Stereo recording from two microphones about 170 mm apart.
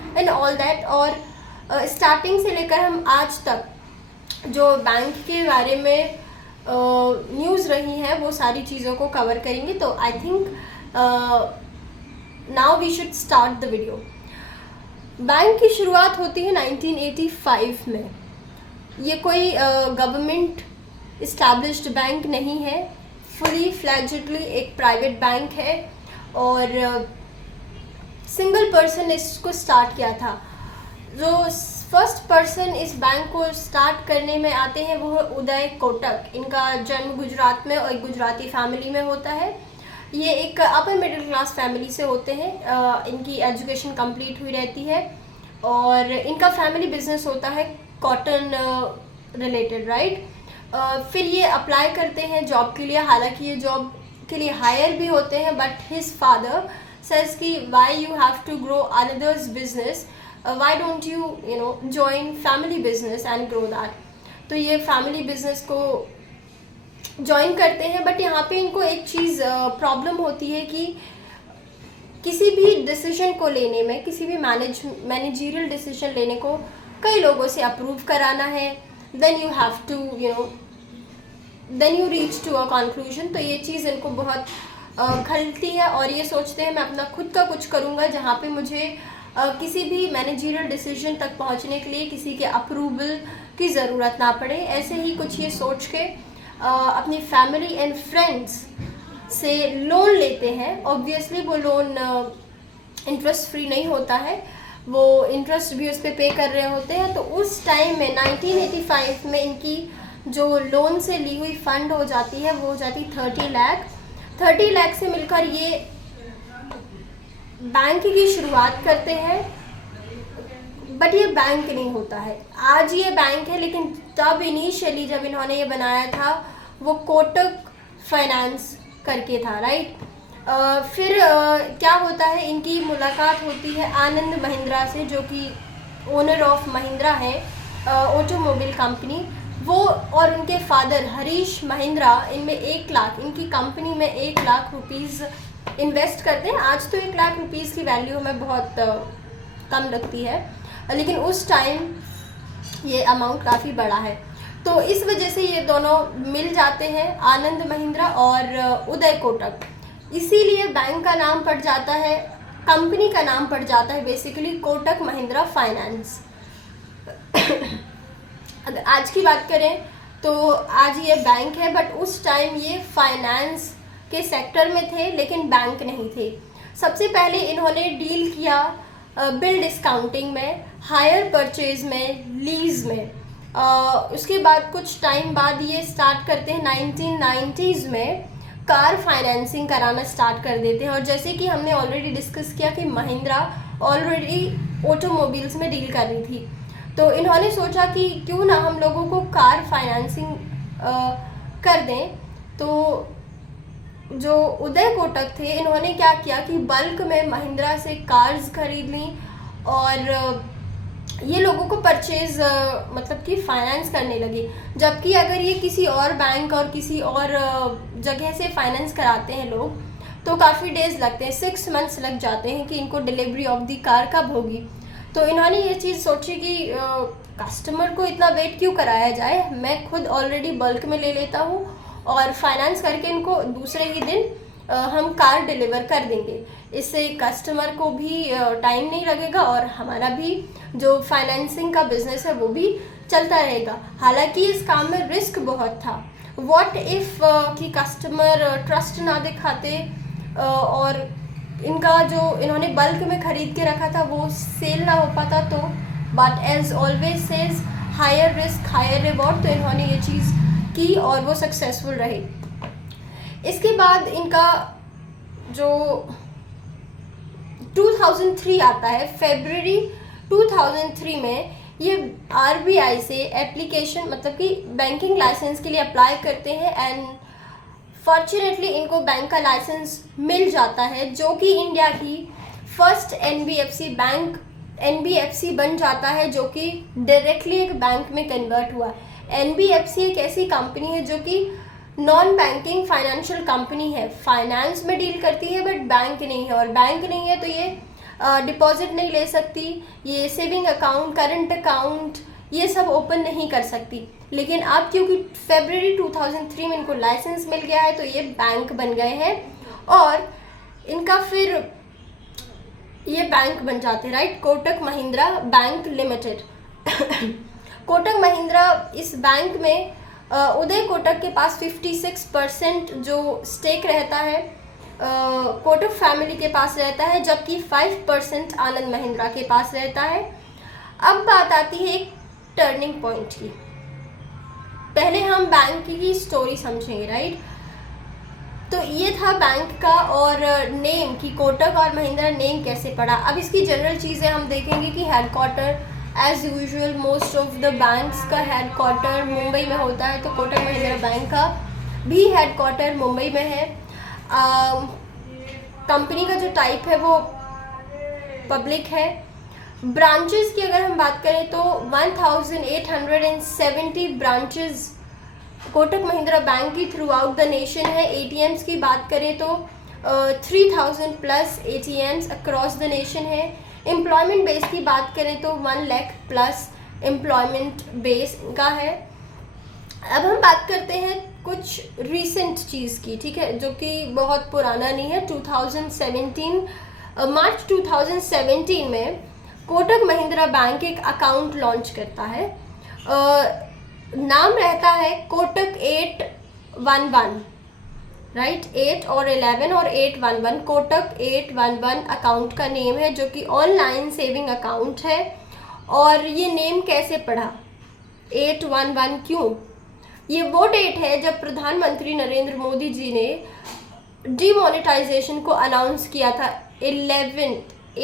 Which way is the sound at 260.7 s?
15° right (ahead or behind).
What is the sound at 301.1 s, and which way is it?
A woman's voice, 15° right (ahead or behind).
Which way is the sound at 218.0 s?
15° right (ahead or behind).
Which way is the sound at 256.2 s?
15° right (ahead or behind).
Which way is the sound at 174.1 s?
10° right (ahead or behind).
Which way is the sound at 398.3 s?
5° right (ahead or behind).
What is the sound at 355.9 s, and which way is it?
A woman's voice, 15° right (ahead or behind).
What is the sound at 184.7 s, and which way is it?
A woman's voice, 15° right (ahead or behind).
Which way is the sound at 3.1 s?
15° right (ahead or behind).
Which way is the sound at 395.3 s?
10° right (ahead or behind).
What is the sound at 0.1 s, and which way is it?
A woman's voice, 15° right (ahead or behind).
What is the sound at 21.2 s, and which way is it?
A woman's voice, 15° right (ahead or behind).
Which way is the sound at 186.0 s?
15° right (ahead or behind).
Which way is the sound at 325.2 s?
10° right (ahead or behind).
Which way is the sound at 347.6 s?
10° right (ahead or behind).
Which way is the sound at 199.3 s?
15° right (ahead or behind).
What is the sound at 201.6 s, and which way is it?
A woman's voice, 15° right (ahead or behind).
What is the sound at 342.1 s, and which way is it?
A woman's voice, 10° right (ahead or behind).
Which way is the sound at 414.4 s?
10° right (ahead or behind).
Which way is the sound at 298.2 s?
15° right (ahead or behind).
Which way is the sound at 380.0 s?
10° right (ahead or behind).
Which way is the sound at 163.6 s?
15° right (ahead or behind).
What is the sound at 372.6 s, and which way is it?
A woman's voice, 15° right (ahead or behind).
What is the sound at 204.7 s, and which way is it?
A woman's voice, 15° right (ahead or behind).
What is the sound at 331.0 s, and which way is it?
A woman's voice, 15° right (ahead or behind).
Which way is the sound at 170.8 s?
10° right (ahead or behind).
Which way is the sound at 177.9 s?
15° right (ahead or behind).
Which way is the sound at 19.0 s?
15° right (ahead or behind).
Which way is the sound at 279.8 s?
15° right (ahead or behind).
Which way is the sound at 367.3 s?
10° right (ahead or behind).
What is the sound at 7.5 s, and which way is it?
A woman's voice, 15° right (ahead or behind).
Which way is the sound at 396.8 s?
5° right (ahead or behind).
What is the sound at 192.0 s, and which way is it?
A woman's voice, 15° right (ahead or behind).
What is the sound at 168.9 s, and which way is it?
A woman's voice, 15° right (ahead or behind).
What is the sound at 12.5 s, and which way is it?
A woman's voice, 15° right (ahead or behind).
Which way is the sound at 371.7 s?
15° right (ahead or behind).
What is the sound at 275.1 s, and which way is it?
A woman's voice, 15° right (ahead or behind).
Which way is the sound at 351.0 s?
15° right (ahead or behind).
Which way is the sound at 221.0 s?
15° right (ahead or behind).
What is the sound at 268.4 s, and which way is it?
A woman's voice, 15° right (ahead or behind).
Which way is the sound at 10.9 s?
15° right (ahead or behind).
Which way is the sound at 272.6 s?
15° right (ahead or behind).